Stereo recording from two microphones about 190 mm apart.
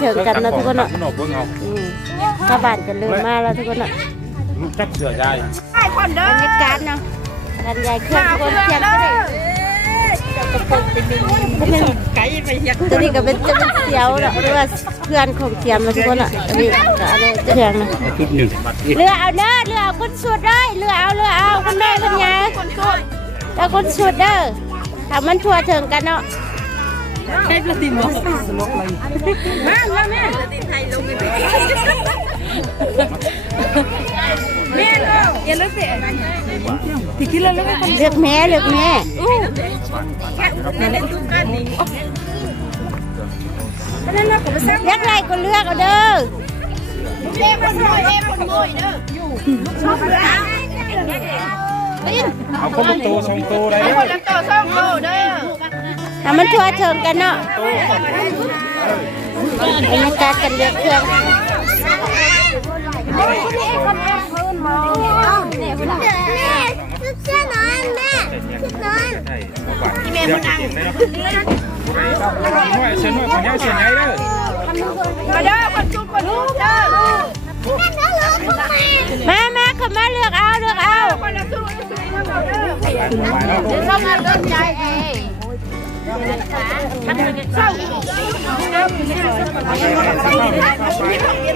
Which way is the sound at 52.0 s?
25° right (ahead or behind).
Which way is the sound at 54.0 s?
5° right (ahead or behind).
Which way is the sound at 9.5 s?
15° right (ahead or behind).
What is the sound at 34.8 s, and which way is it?
Speech, 60° left (ahead or behind).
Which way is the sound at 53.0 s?
40° left (ahead or behind).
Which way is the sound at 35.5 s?
40° left (ahead or behind).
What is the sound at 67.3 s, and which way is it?
Children playing, centre (ahead or behind).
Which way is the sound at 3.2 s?
5° right (ahead or behind).